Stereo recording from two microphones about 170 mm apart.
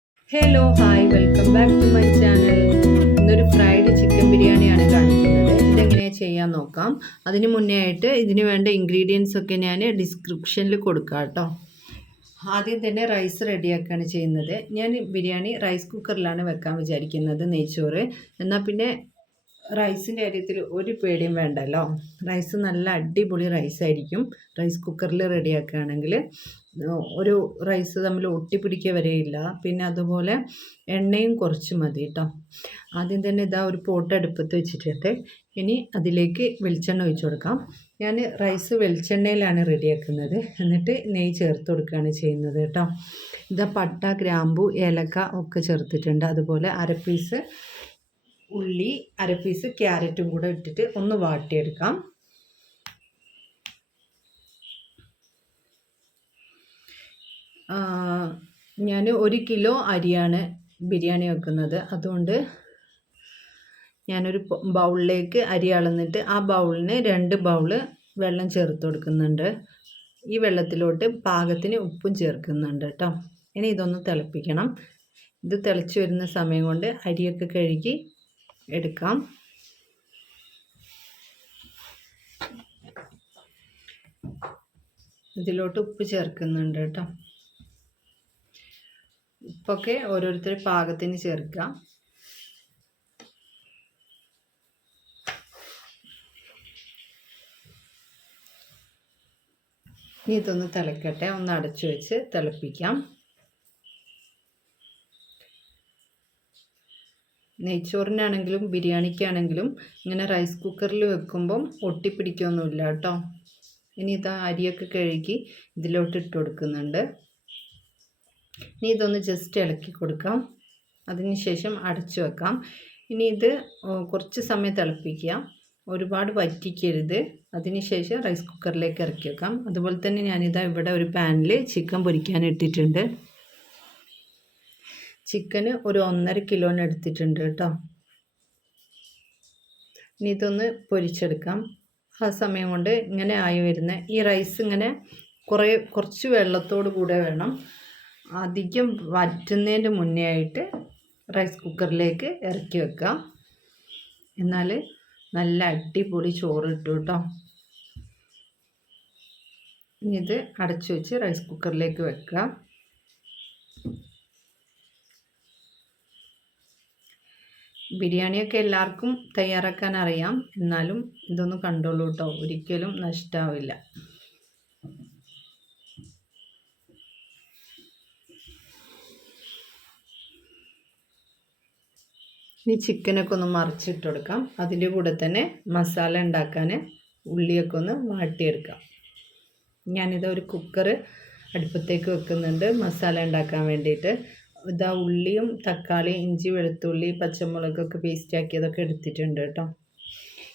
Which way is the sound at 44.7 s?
10° left (ahead or behind).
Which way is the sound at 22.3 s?
15° left (ahead or behind).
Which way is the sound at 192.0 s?
45° right (ahead or behind).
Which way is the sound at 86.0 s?
10° left (ahead or behind).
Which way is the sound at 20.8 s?
15° left (ahead or behind).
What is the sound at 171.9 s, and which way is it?
A man's voice, 45° right (ahead or behind).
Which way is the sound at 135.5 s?
15° left (ahead or behind).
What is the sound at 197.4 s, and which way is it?
Speech, 45° right (ahead or behind).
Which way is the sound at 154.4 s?
15° left (ahead or behind).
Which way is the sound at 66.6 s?
40° right (ahead or behind).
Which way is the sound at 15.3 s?
10° left (ahead or behind).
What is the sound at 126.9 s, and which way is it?
Speech, 40° right (ahead or behind).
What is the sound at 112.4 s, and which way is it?
Speech, 40° right (ahead or behind).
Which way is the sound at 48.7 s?
5° left (ahead or behind).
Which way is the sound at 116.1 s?
40° right (ahead or behind).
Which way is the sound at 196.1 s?
10° left (ahead or behind).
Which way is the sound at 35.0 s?
10° left (ahead or behind).